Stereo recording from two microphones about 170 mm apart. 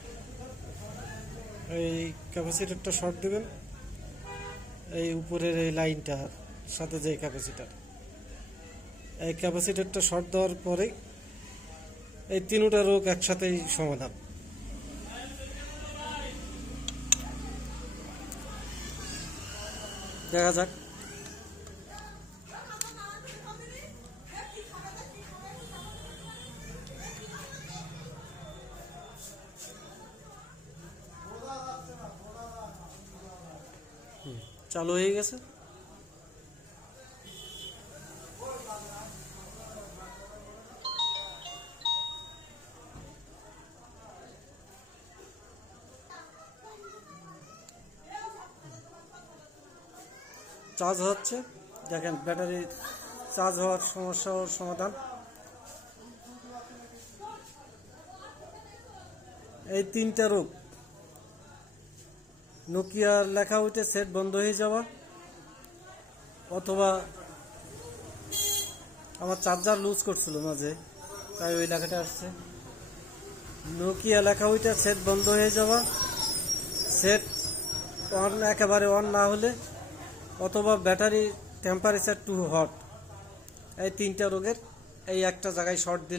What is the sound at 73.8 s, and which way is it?
Speech, 10° left (ahead or behind).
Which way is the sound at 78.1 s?
10° left (ahead or behind).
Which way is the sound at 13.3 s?
60° right (ahead or behind).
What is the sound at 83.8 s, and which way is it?
A man's voice, 10° left (ahead or behind).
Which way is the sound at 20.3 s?
10° left (ahead or behind).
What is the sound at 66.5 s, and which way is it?
Speech, 10° left (ahead or behind).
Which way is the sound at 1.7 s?
5° right (ahead or behind).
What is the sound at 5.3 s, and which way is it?
A man's voice, 5° right (ahead or behind).